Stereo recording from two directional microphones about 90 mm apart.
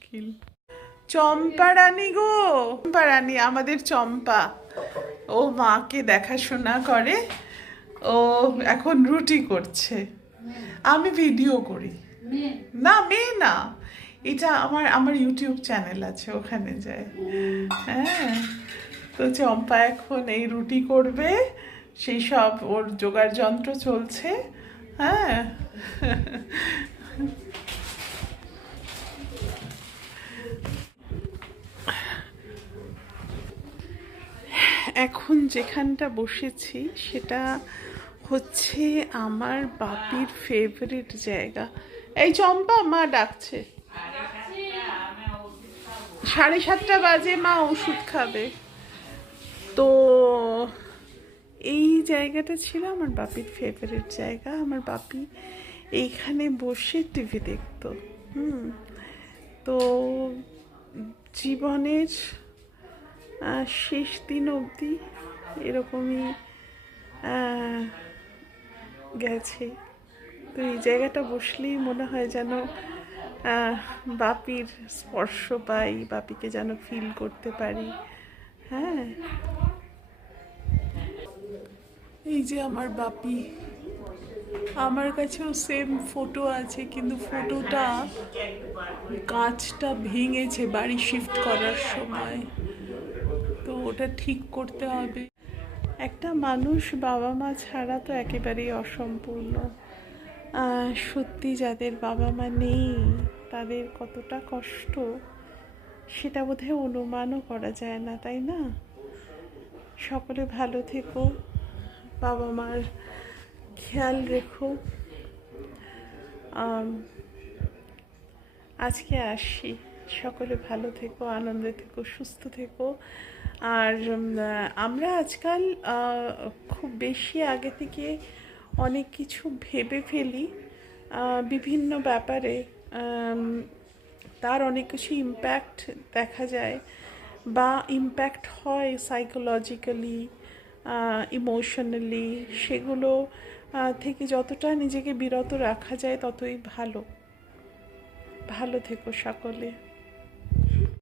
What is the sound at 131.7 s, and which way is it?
Speech, 35° left (ahead or behind).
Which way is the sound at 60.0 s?
30° left (ahead or behind).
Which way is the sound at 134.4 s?
30° left (ahead or behind).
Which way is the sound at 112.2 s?
45° left (ahead or behind).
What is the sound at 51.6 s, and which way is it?
Speech, 25° left (ahead or behind).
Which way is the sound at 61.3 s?
30° left (ahead or behind).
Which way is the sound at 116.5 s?
25° left (ahead or behind).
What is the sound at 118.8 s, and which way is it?
A woman's voice, 20° left (ahead or behind).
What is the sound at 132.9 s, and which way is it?
Speech, 40° left (ahead or behind).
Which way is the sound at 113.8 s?
25° left (ahead or behind).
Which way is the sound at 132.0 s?
20° left (ahead or behind).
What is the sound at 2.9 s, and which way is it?
A woman's voice, 10° left (ahead or behind).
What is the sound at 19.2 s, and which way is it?
A woman's voice, 25° left (ahead or behind).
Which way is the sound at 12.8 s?
25° left (ahead or behind).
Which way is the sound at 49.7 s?
20° left (ahead or behind).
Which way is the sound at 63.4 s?
30° left (ahead or behind).